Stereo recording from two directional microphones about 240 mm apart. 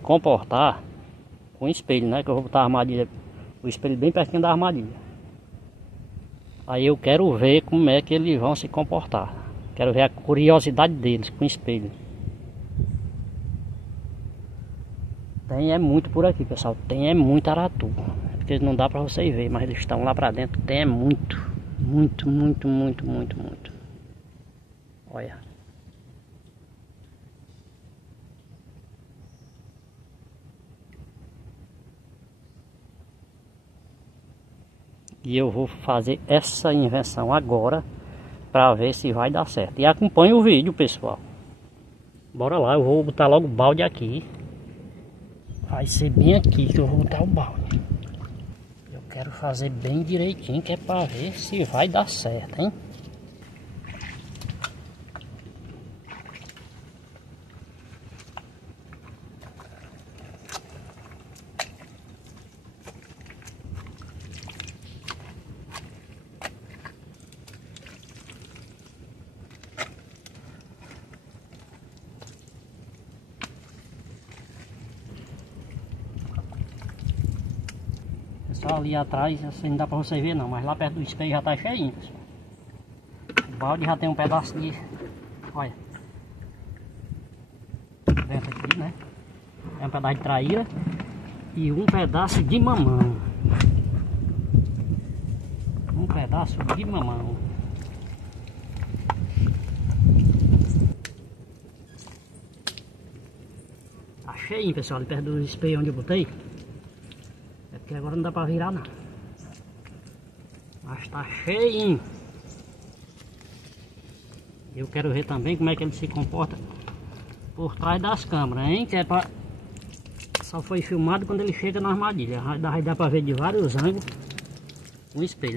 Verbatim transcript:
comportar com espelho, né? Que eu vou botar a armadilha, o espelho bem pertinho da armadilha. Aí eu quero ver como é que eles vão se comportar. Quero ver a curiosidade deles com o espelho. Tem é muito por aqui, pessoal. Tem é muito aratu. Porque não dá pra vocês verem, mas eles estão lá pra dentro. Tem é muito. Muito, muito, muito, muito, muito. Olha. E eu vou fazer essa invenção agora para ver se vai dar certo. E acompanhe o vídeo, pessoal. Bora lá, eu vou botar logo o balde aqui. Vai ser bem aqui que eu vou botar o balde. Eu quero fazer bem direitinho, que é para ver se vai dar certo, hein? Só ali atrás, assim, não dá pra você ver não, mas lá perto do espelho já tá cheinho, pessoal. O balde já tem um pedaço de... Olha. Dentro aqui, né? É um pedaço de traíra e um pedaço de mamão. Um pedaço de mamão. Tá cheinho, pessoal, ali perto do espelho onde eu botei. Que agora não dá pra virar não. Mas tá cheinho. Eu quero ver também como é que ele se comporta por trás das câmeras, hein? Que é pra... Só foi filmado quando ele chega na armadilha. Vai dar pra ver de vários ângulos o espelho.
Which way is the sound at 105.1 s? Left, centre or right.
Centre.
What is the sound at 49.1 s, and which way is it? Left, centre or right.
Speech, centre.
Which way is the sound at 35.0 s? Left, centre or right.
Centre.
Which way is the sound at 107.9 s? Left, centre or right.
Centre.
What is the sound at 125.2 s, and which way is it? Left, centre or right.
Speech, centre.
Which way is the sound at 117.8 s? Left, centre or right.
Centre.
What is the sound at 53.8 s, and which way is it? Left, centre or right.
Boat, left.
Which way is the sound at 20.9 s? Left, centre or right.
Centre.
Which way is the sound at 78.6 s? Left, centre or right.
Left.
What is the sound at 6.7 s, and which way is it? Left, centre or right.
Speech, centre.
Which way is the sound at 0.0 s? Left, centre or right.
Centre.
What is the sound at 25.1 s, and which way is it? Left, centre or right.
Speech, centre.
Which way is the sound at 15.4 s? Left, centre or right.
Centre.